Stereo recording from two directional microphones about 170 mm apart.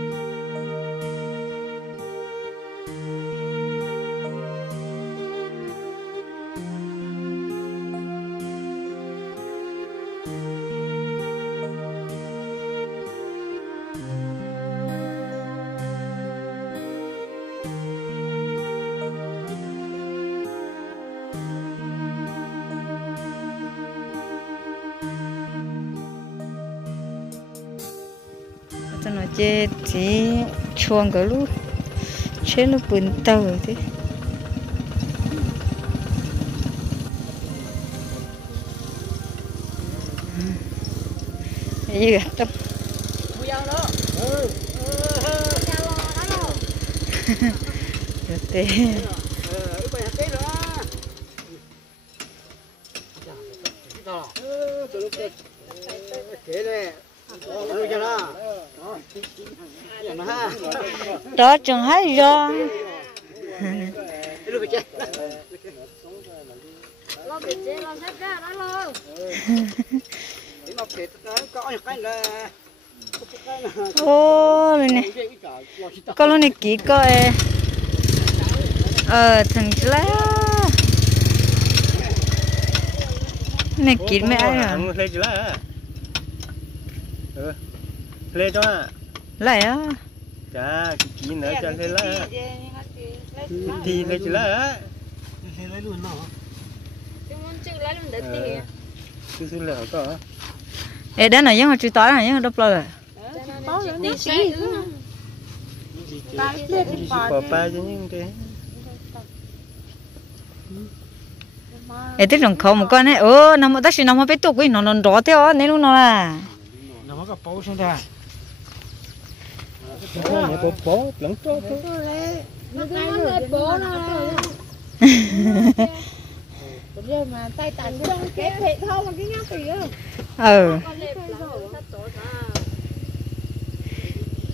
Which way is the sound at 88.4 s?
40° right (ahead or behind).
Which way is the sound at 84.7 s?
35° right (ahead or behind).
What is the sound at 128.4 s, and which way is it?
Speech, 45° right (ahead or behind).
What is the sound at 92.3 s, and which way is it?
Speech, 55° right (ahead or behind).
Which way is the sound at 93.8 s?
40° right (ahead or behind).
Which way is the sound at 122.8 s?
25° right (ahead or behind).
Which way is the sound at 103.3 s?
45° right (ahead or behind).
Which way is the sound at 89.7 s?
Centre (ahead or behind).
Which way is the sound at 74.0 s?
10° right (ahead or behind).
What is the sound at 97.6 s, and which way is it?
Speech, 45° right (ahead or behind).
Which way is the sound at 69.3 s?
10° right (ahead or behind).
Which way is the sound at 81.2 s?
60° left (ahead or behind).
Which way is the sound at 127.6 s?
35° right (ahead or behind).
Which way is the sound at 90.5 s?
40° right (ahead or behind).